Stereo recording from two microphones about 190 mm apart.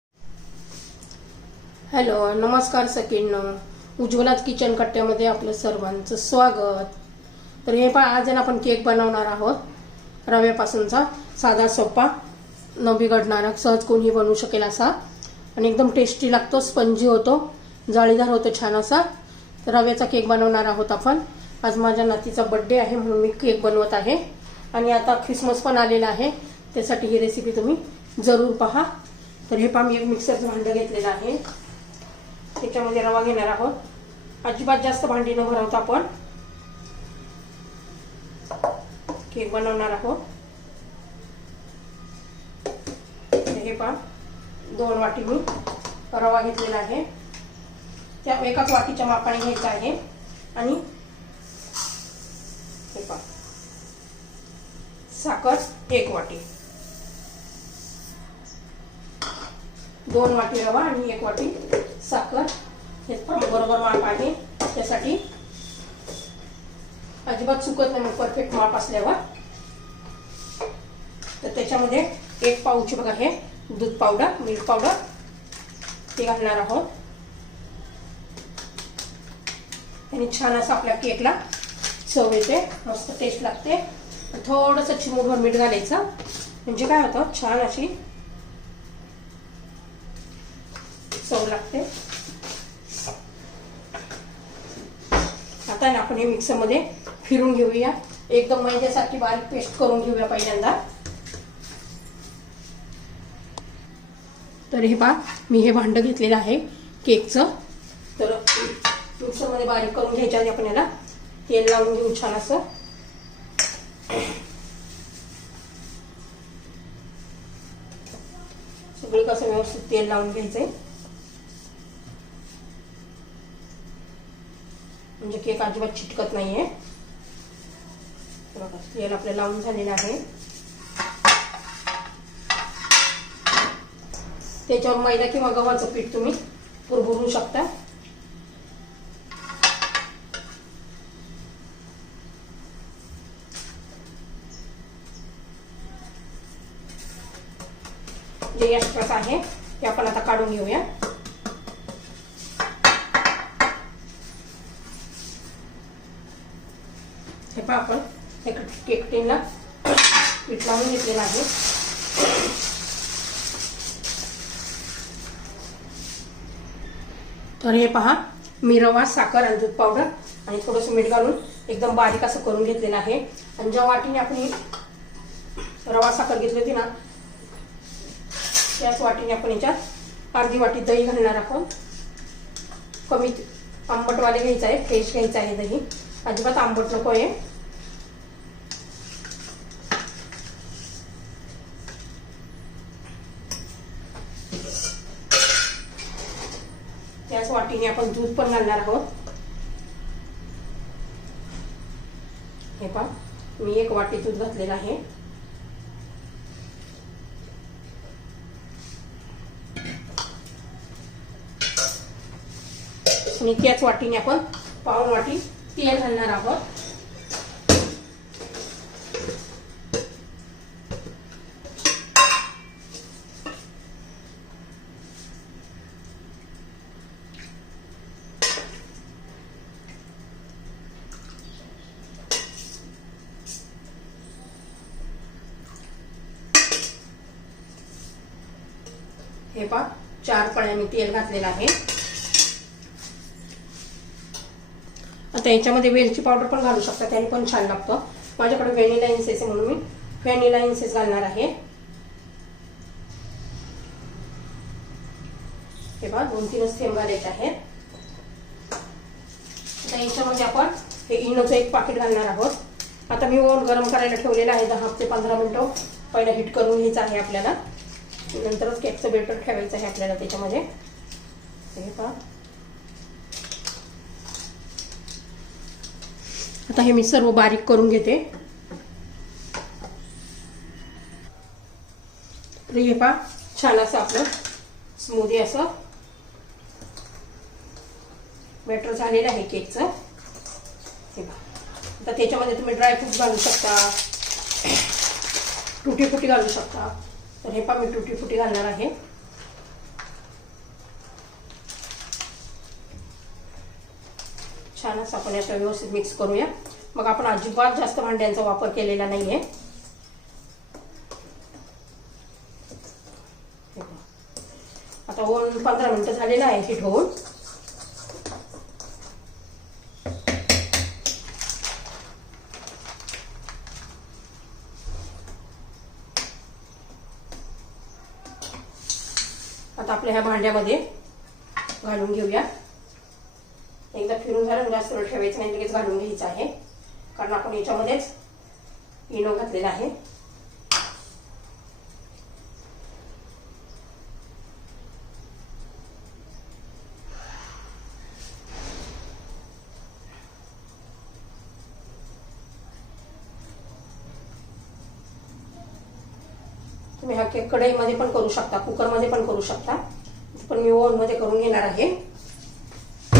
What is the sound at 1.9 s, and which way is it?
A woman's voice, 15° left (ahead or behind).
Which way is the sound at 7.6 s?
15° left (ahead or behind).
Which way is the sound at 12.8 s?
15° left (ahead or behind).